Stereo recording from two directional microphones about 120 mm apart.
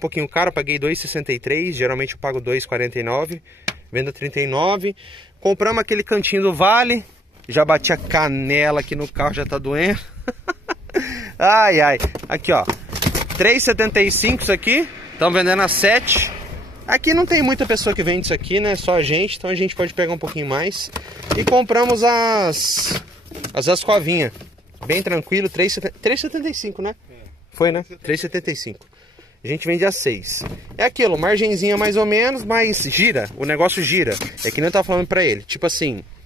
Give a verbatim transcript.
Um pouquinho caro, paguei dois reais e sessenta e três centavos, geralmente eu pago dois reais e quarenta e nove centavos, venda trinta e nove centavos. Compramos aquele cantinho do Vale, já bati a canela aqui no carro, já tá doendo. Ai, ai, aqui ó, três reais e setenta e cinco centavos isso aqui, estão vendendo a sete. Aqui não tem muita pessoa que vende isso aqui, né, só a gente, então a gente pode pegar um pouquinho mais. E compramos as, as escovinhas, bem tranquilo, três reais e setenta e cinco centavos, né? Foi, né? três reais e setenta e cinco centavos. A gente vende a seis. É aquilo, margenzinha mais ou menos, mas gira. O negócio gira. É que nem eu tava falando pra ele. Tipo assim,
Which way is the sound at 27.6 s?
30° left (ahead or behind).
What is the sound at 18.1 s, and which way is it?
Speech, 50° right (ahead or behind).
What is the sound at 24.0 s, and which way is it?
Speech, 30° right (ahead or behind).